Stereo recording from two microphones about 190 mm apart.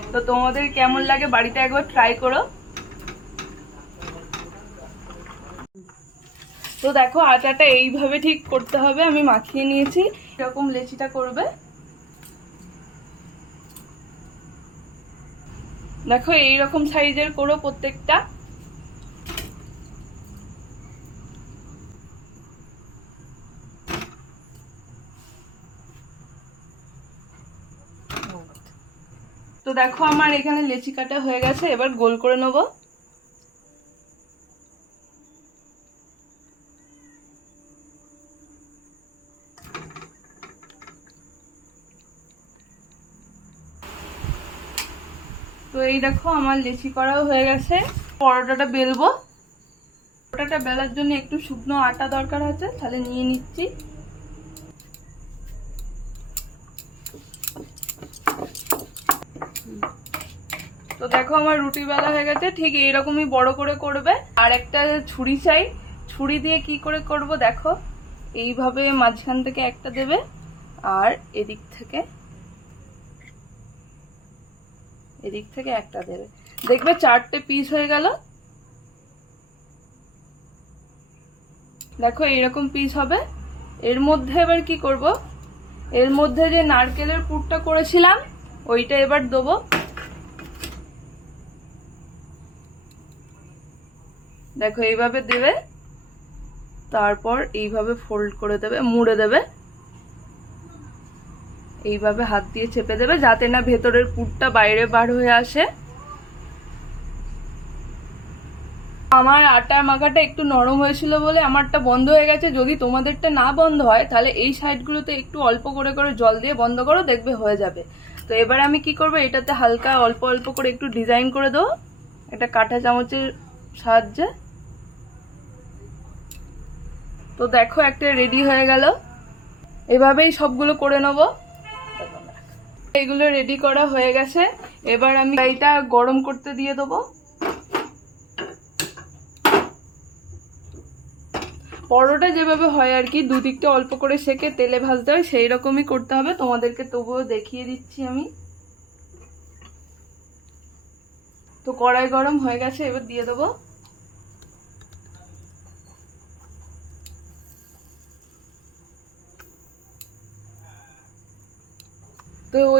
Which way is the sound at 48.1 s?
5° left (ahead or behind).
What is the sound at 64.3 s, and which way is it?
A woman's voice, 20° left (ahead or behind).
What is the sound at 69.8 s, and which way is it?
A woman's voice, 25° left (ahead or behind).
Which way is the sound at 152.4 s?
30° right (ahead or behind).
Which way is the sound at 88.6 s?
10° left (ahead or behind).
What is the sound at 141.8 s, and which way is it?
A woman's voice, 50° right (ahead or behind).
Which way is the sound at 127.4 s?
15° left (ahead or behind).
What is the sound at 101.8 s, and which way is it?
A woman's voice, 15° left (ahead or behind).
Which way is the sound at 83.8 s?
10° left (ahead or behind).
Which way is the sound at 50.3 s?
Centre (ahead or behind).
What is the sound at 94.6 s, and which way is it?
A woman's voice, 15° left (ahead or behind).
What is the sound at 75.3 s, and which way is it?
A woman's voice, 10° left (ahead or behind).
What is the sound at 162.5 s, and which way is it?
Speech, 60° right (ahead or behind).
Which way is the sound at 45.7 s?
10° right (ahead or behind).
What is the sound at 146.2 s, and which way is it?
Speech, 30° right (ahead or behind).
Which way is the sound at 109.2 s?
20° left (ahead or behind).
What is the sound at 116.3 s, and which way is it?
A woman's voice, 25° left (ahead or behind).